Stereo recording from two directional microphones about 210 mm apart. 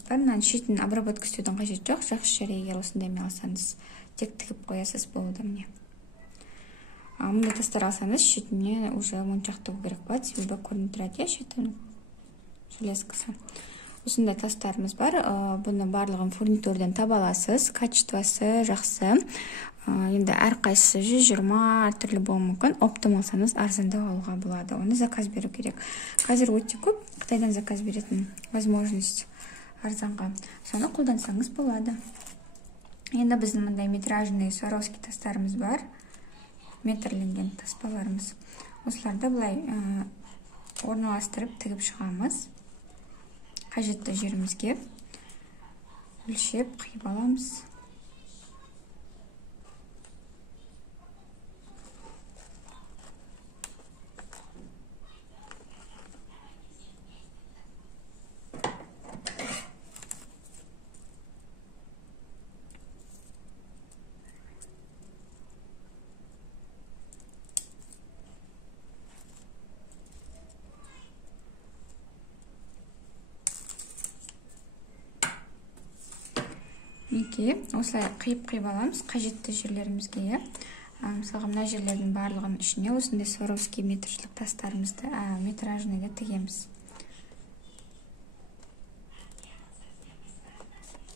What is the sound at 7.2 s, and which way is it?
A woman's voice, 30° left (ahead or behind).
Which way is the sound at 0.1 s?
45° left (ahead or behind).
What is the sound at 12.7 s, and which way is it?
A woman's voice, 25° left (ahead or behind).